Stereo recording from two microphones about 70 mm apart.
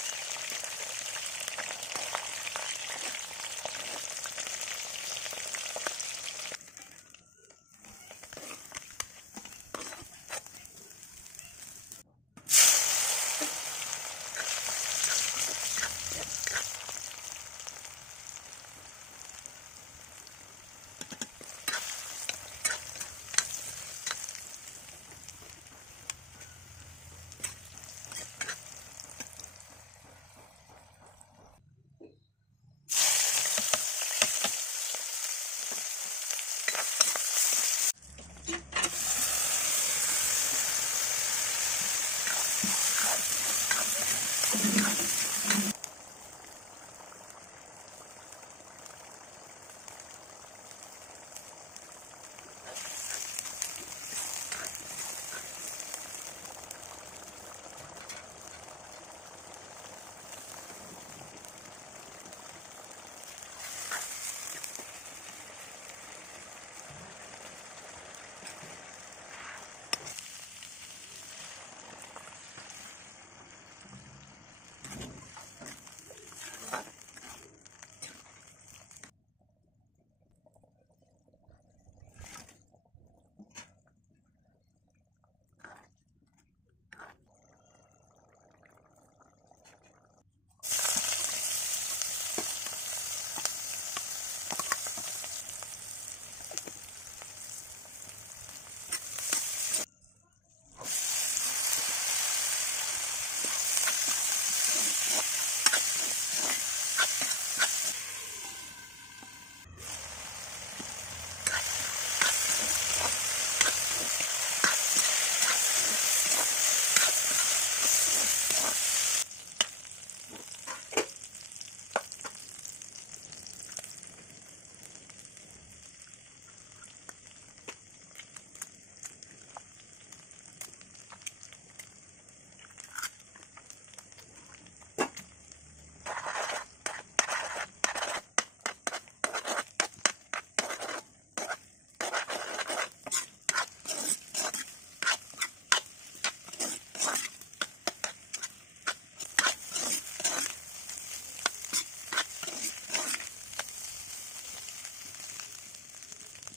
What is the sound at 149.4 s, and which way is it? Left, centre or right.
Stir, right.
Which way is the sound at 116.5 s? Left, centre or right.
Right.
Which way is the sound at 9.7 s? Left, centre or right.
Centre.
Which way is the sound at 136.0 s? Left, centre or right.
Right.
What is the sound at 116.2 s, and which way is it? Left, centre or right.
Vehicle, centre.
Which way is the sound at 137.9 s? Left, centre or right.
Right.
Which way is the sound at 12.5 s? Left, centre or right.
Centre.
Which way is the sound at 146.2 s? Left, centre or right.
Centre.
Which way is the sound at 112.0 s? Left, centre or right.
Right.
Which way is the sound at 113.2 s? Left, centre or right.
Centre.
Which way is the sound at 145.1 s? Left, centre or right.
Right.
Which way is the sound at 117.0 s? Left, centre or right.
Right.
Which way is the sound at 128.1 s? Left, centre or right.
Right.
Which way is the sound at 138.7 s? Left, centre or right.
Right.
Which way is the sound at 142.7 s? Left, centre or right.
Right.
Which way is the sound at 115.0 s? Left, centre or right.
Centre.